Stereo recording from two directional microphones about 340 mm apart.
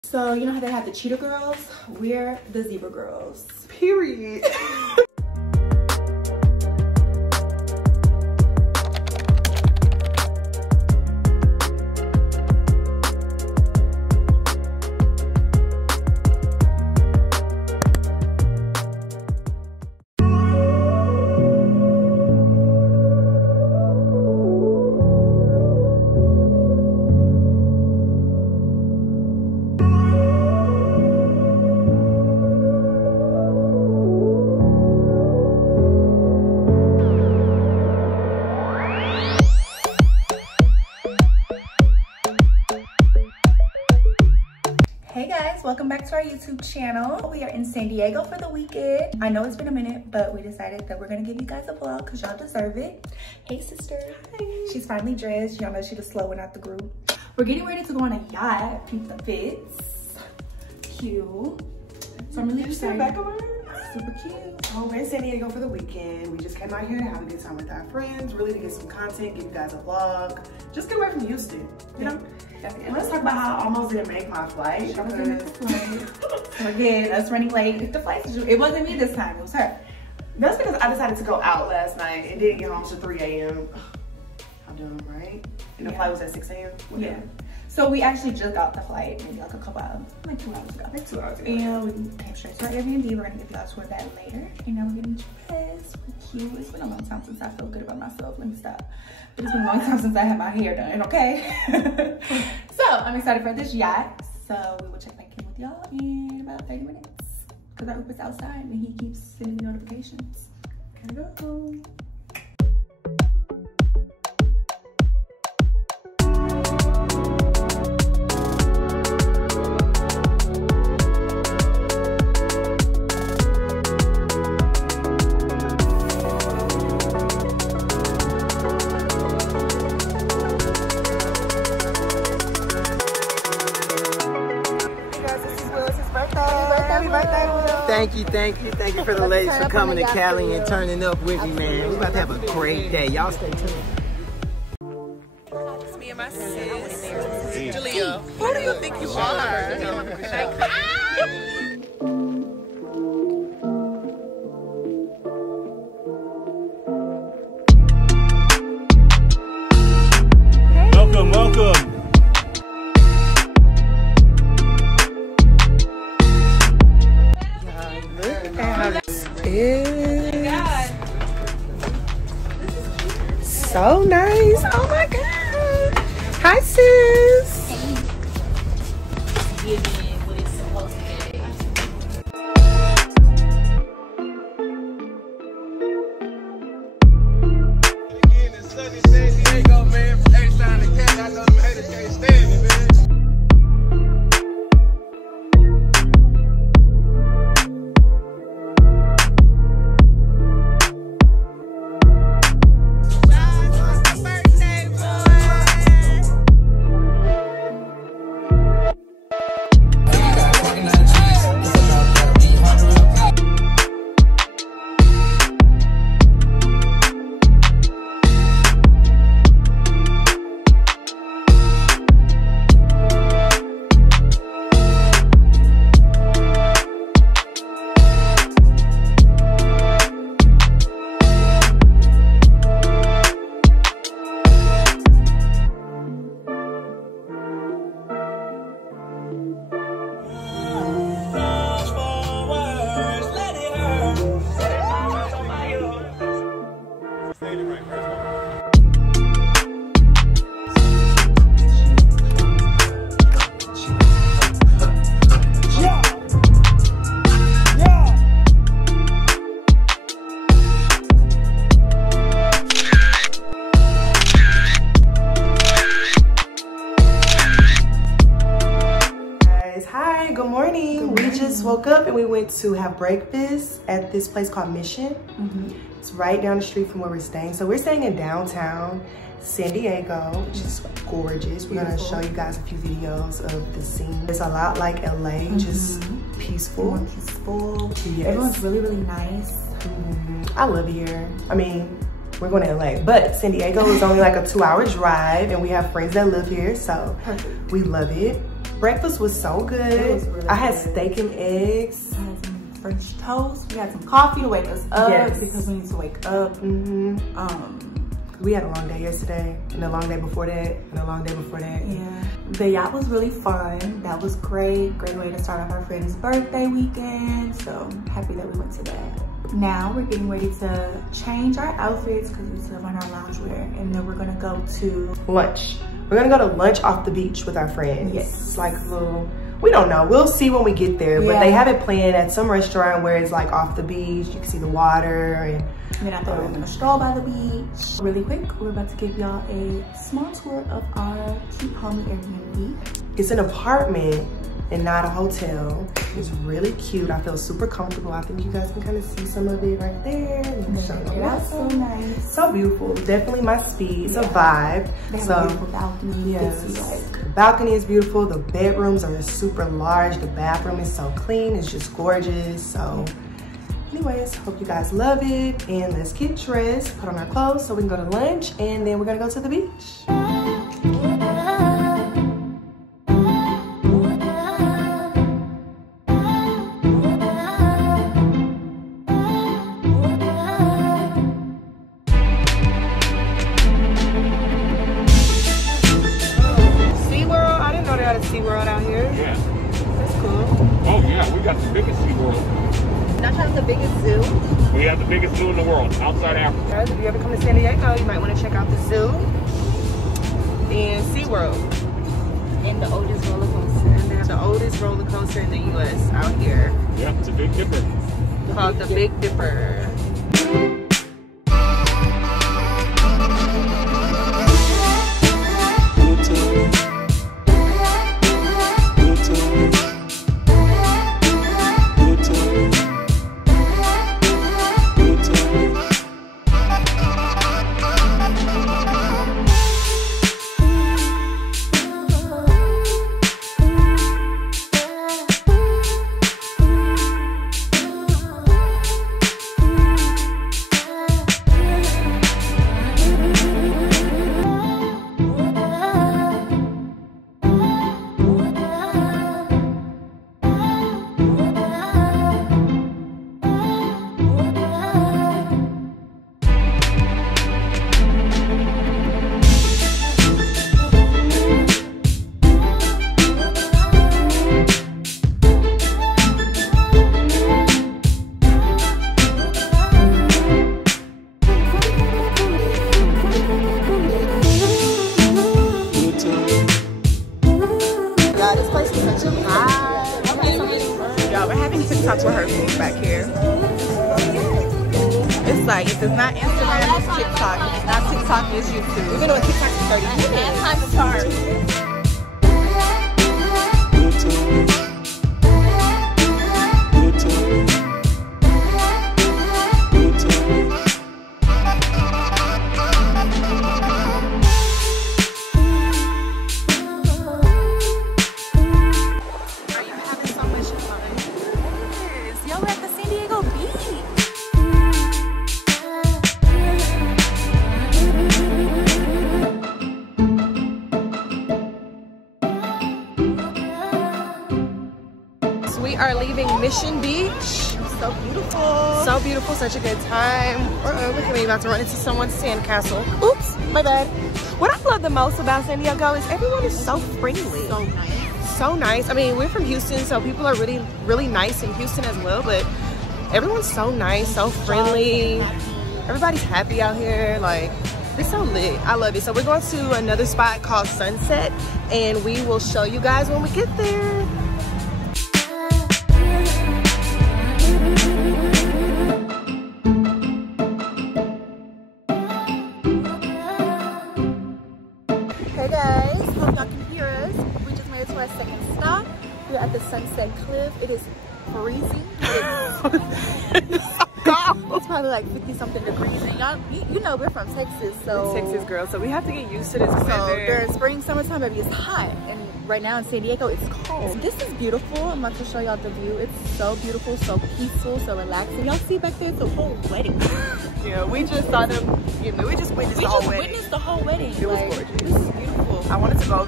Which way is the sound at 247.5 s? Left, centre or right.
Centre.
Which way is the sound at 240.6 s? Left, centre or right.
Centre.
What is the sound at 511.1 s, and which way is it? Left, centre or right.
Music, centre.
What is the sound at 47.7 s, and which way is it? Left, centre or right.
A woman's voice, centre.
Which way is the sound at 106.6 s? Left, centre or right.
Centre.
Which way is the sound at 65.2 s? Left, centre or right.
Centre.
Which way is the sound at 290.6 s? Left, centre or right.
Centre.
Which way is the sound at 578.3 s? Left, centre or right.
Centre.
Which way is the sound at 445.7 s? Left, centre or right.
Centre.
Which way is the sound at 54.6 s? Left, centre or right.
Centre.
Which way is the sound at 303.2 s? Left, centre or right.
Centre.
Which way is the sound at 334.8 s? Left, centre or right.
Centre.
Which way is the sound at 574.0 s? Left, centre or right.
Centre.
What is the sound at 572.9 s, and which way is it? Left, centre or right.
Speech, centre.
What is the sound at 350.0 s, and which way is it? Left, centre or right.
Speech, centre.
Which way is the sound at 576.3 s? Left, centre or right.
Centre.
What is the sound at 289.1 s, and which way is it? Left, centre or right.
Speech, centre.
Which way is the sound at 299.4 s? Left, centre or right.
Centre.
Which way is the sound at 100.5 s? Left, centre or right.
Centre.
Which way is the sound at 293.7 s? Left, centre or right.
Centre.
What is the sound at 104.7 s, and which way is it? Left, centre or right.
Music, centre.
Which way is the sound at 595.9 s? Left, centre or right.
Centre.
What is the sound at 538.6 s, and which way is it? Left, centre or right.
Speech, centre.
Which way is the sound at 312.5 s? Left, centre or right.
Centre.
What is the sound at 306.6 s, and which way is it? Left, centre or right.
A woman's voice, centre.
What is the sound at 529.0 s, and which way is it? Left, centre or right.
Speech, centre.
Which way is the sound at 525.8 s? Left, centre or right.
Centre.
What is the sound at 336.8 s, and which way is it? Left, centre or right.
A woman's voice, centre.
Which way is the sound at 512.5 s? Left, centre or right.
Centre.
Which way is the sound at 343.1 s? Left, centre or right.
Centre.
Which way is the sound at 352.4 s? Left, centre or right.
Centre.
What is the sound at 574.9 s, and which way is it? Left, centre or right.
Speech, centre.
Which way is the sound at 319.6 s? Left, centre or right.
Centre.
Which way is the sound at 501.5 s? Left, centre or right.
Centre.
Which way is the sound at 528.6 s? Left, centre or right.
Centre.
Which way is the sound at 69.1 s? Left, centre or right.
Centre.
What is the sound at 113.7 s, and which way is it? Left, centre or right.
Music, centre.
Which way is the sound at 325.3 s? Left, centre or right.
Centre.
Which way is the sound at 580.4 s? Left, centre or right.
Centre.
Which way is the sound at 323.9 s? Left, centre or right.
Centre.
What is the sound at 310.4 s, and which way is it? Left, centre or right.
Speech, centre.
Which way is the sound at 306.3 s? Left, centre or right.
Centre.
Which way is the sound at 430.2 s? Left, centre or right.
Centre.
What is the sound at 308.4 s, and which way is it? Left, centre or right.
A woman's voice, centre.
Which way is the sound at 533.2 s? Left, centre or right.
Centre.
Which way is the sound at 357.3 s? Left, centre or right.
Centre.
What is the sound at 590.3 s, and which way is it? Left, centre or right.
Speech, centre.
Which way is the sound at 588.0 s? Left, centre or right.
Centre.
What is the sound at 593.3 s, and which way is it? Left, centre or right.
Speech, centre.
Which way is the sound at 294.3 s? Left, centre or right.
Centre.